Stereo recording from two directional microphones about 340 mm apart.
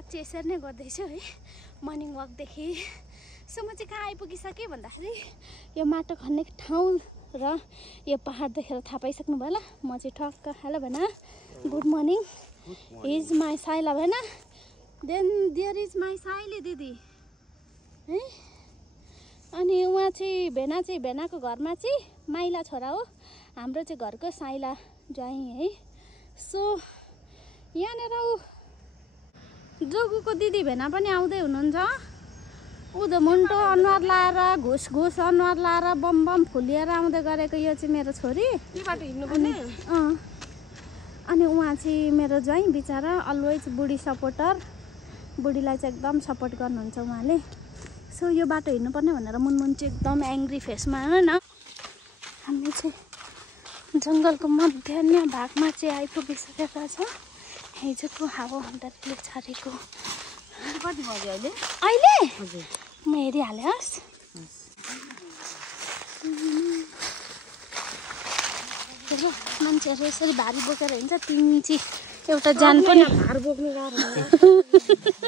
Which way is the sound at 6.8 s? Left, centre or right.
Centre.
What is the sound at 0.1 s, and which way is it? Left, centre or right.
A woman's voice, centre.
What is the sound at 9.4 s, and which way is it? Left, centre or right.
A woman's voice, centre.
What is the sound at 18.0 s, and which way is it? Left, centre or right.
A woman's voice, centre.